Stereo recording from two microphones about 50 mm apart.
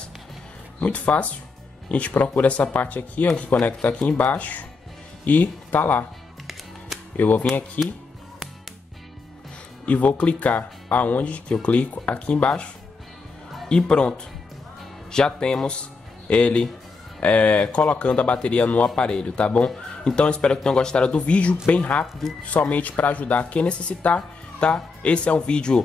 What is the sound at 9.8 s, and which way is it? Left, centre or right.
Speech, left.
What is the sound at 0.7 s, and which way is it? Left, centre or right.
Speech, left.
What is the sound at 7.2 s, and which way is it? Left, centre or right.
Speech, left.